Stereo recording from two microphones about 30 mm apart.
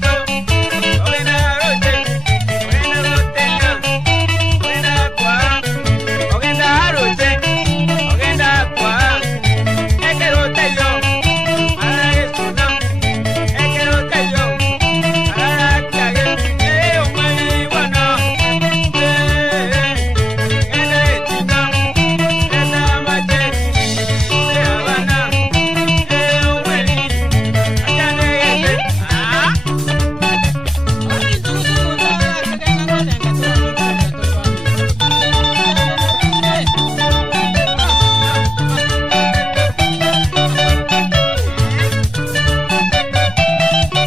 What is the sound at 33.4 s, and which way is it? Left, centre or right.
Music, centre.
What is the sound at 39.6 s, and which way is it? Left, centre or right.
Music, centre.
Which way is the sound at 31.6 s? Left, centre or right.
Centre.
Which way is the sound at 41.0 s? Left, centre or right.
Left.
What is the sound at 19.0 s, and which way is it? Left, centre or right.
Music, centre.